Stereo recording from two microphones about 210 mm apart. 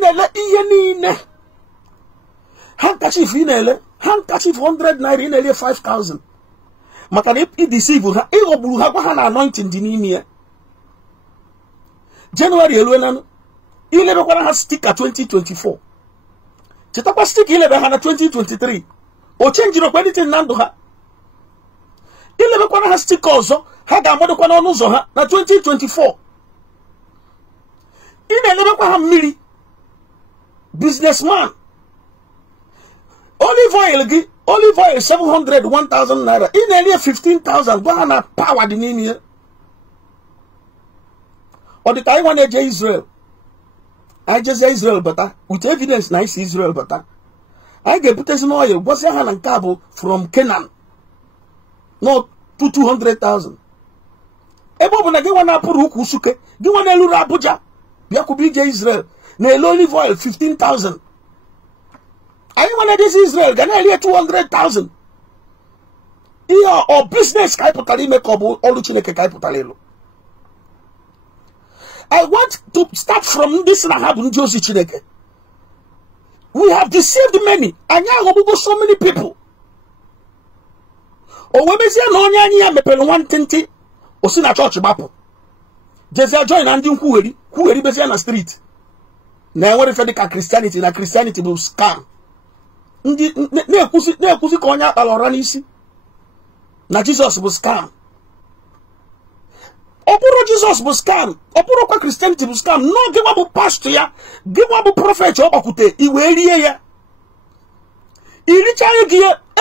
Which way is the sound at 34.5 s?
25° left (ahead or behind).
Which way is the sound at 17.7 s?
25° left (ahead or behind).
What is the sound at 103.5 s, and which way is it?
Speech, 25° left (ahead or behind).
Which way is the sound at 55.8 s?
25° left (ahead or behind).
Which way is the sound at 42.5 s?
25° left (ahead or behind).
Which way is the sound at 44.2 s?
30° left (ahead or behind).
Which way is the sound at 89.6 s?
25° left (ahead or behind).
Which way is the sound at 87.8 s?
25° left (ahead or behind).